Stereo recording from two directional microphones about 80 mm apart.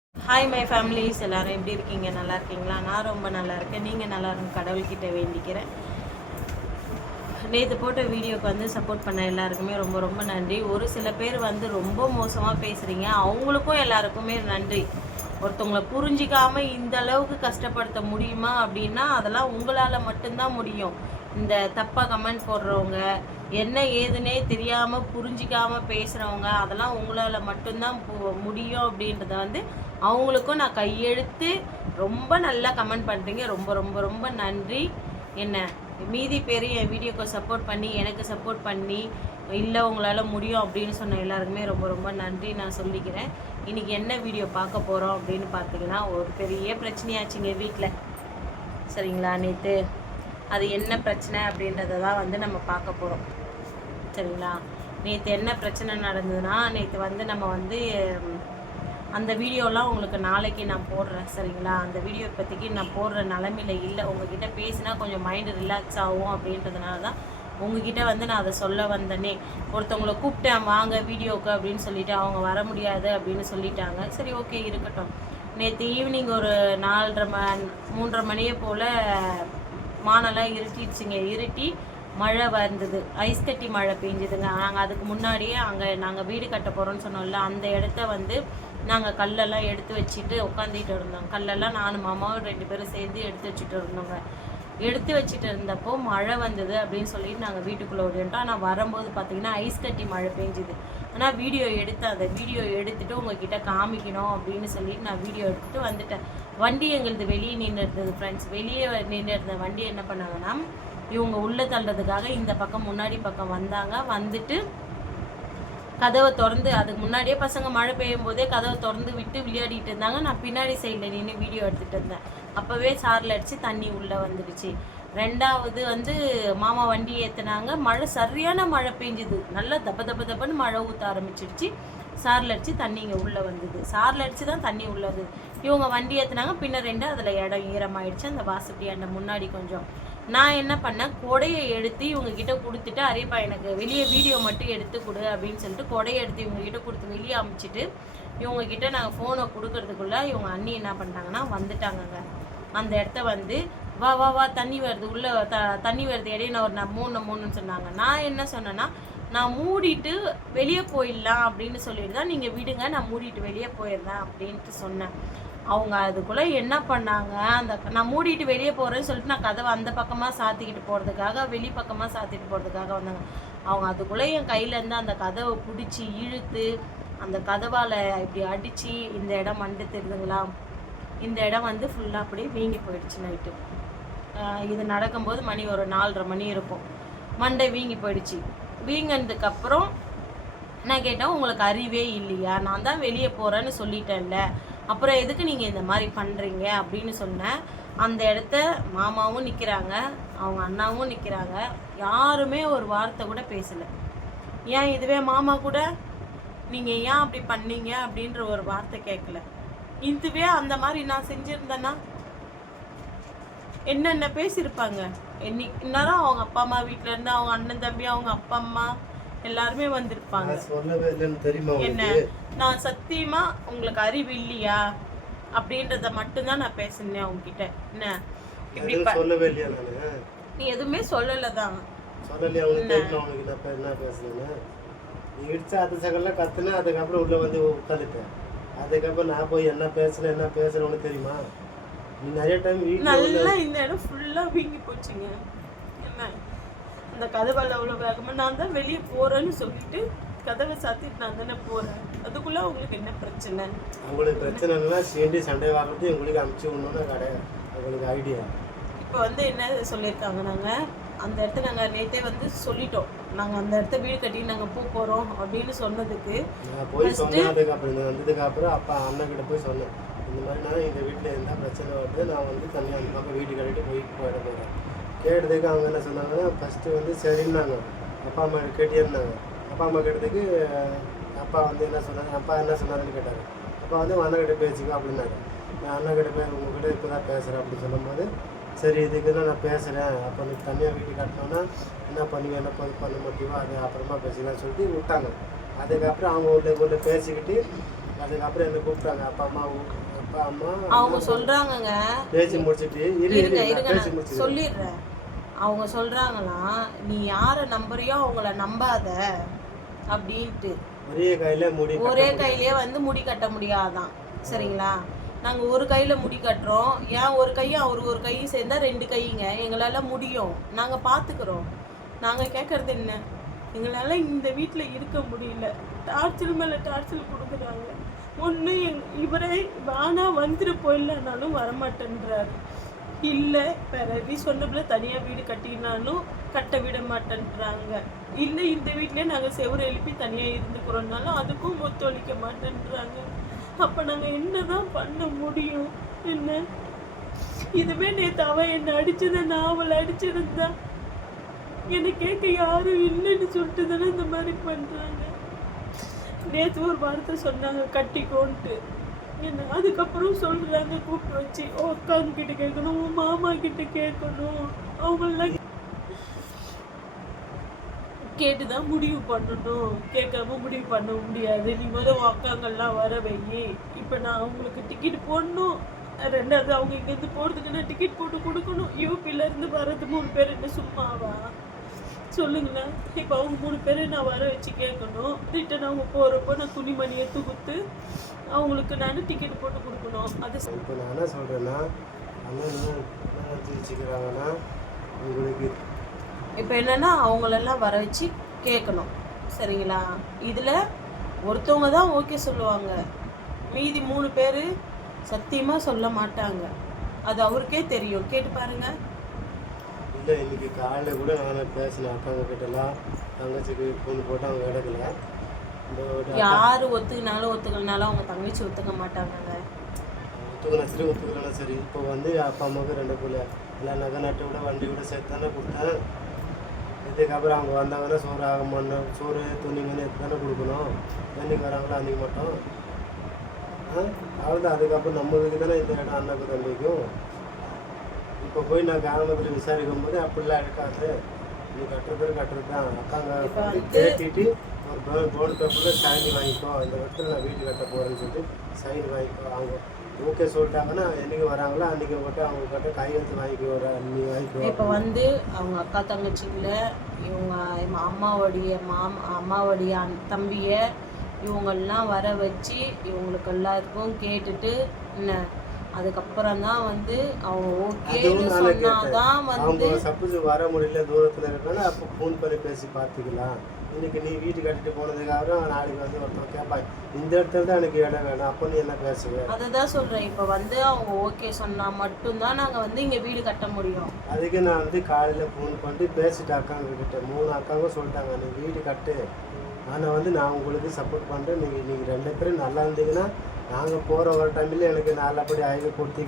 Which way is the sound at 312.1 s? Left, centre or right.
Right.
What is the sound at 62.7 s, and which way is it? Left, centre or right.
A woman's voice, centre.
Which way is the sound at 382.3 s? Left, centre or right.
Right.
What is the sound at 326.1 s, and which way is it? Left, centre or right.
A man's voice, right.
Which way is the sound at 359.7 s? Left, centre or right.
Right.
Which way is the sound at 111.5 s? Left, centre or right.
Right.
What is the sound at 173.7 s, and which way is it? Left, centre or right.
A woman's voice, centre.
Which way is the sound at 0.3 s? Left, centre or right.
Centre.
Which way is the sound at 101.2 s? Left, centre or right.
Right.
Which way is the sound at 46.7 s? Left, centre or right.
Centre.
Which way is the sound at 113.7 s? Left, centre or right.
Right.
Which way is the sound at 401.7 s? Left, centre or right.
Right.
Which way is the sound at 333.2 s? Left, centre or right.
Right.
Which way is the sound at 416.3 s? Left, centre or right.
Right.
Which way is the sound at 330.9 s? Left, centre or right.
Right.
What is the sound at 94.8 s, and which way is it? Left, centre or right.
Speech, centre.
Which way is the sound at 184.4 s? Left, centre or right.
Centre.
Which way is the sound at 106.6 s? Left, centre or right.
Right.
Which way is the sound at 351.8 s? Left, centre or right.
Right.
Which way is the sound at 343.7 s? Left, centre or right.
Right.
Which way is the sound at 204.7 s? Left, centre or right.
Centre.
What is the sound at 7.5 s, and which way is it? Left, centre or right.
A woman's voice, centre.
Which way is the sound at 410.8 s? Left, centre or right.
Left.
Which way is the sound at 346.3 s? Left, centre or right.
Right.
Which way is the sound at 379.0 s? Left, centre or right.
Right.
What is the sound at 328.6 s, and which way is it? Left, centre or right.
A man's voice, right.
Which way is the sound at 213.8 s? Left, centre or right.
Centre.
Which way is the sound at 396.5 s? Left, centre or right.
Right.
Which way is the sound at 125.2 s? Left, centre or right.
Centre.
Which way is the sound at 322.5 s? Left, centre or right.
Right.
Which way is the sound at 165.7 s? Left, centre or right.
Centre.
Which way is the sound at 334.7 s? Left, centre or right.
Right.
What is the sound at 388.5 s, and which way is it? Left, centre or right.
A man's voice, right.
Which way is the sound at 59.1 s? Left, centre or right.
Right.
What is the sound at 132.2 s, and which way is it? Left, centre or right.
A woman's voice, centre.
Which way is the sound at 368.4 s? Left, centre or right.
Right.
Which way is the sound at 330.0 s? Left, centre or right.
Right.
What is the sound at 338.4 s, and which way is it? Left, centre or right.
A woman's voice, right.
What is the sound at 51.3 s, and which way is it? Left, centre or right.
Speech, left.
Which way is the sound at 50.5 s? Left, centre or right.
Centre.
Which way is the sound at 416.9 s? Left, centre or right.
Right.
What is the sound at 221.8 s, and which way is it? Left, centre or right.
Speech, centre.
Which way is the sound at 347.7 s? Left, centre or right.
Right.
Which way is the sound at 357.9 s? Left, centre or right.
Right.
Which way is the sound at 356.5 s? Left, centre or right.
Right.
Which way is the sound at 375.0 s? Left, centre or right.
Right.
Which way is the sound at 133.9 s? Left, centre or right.
Right.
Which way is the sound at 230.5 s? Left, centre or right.
Right.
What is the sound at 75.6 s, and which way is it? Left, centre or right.
Speech, right.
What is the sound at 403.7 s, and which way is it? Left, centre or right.
Speech, right.